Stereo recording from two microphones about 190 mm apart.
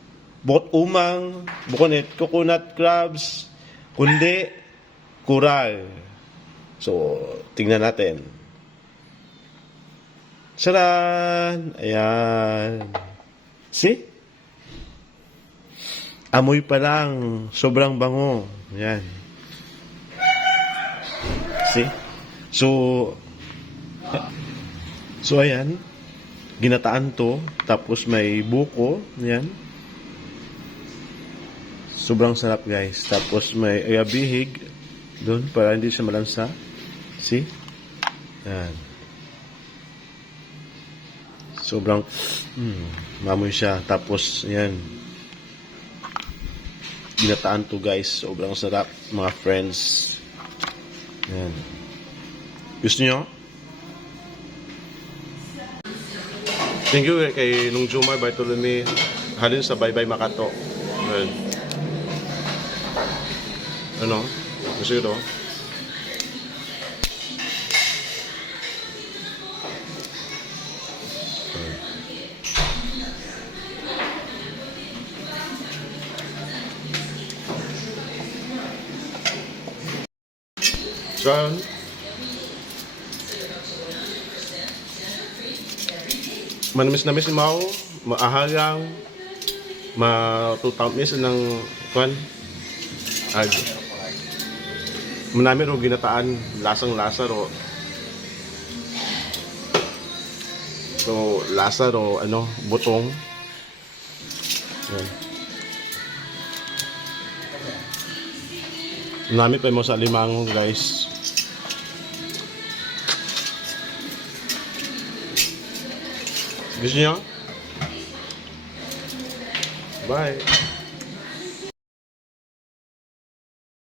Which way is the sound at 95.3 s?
10° right (ahead or behind).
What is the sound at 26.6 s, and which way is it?
Speech, centre (ahead or behind).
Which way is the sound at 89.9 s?
10° right (ahead or behind).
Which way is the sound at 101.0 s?
15° right (ahead or behind).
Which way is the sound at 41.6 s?
10° left (ahead or behind).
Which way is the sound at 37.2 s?
10° left (ahead or behind).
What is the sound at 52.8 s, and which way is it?
Speech, centre (ahead or behind).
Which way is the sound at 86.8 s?
10° right (ahead or behind).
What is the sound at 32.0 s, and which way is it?
Speech, 15° left (ahead or behind).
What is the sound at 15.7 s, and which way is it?
A man's voice, 10° left (ahead or behind).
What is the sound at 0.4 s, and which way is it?
Speech, centre (ahead or behind).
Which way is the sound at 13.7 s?
10° left (ahead or behind).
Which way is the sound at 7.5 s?
5° left (ahead or behind).